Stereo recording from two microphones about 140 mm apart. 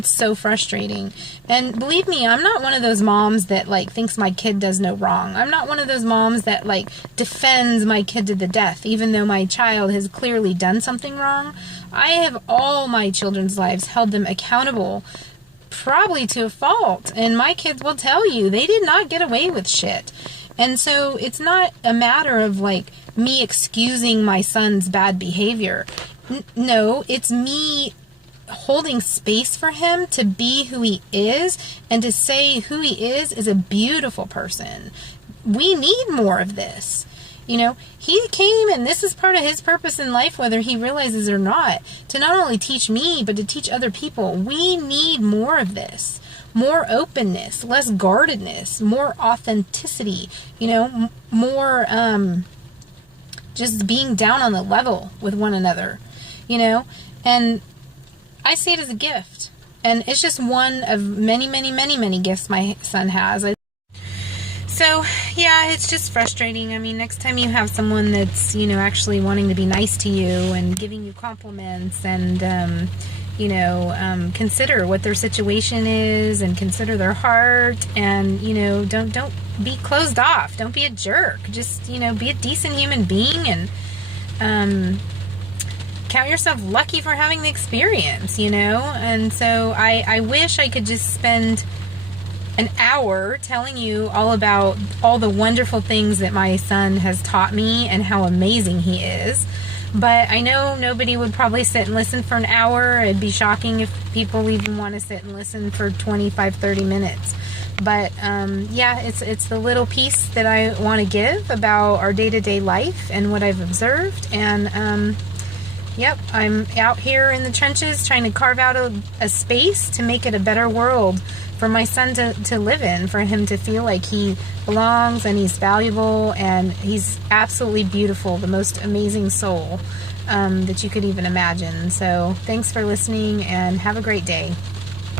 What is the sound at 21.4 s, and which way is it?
Speech, 35° left (ahead or behind).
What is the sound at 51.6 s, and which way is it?
A woman's voice, 40° left (ahead or behind).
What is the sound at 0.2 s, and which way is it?
Speech, 35° left (ahead or behind).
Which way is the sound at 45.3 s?
40° left (ahead or behind).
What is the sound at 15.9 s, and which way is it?
Speech, 35° left (ahead or behind).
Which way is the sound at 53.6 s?
35° left (ahead or behind).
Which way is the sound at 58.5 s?
35° left (ahead or behind).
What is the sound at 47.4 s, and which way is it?
A woman's voice, 35° left (ahead or behind).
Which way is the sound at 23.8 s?
35° left (ahead or behind).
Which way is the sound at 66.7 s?
20° left (ahead or behind).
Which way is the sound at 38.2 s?
35° left (ahead or behind).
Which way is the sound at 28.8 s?
35° left (ahead or behind).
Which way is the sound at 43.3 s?
35° left (ahead or behind).